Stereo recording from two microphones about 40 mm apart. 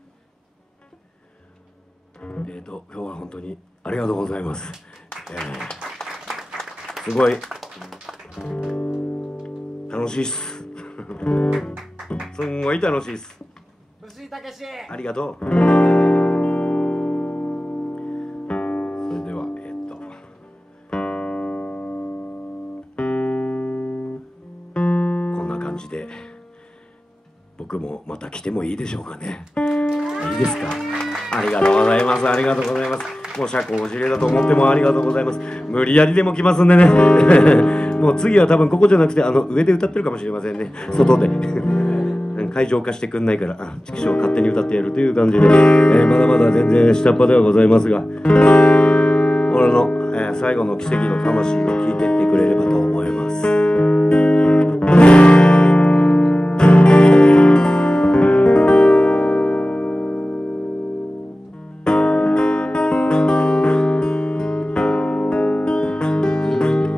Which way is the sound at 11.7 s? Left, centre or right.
Centre.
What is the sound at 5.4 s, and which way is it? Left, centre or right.
Speech, centre.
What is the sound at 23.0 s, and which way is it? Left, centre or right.
Music, left.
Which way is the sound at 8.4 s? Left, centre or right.
Centre.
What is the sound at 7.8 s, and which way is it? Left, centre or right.
Music, centre.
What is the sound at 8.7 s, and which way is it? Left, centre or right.
Music, left.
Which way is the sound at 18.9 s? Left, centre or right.
Centre.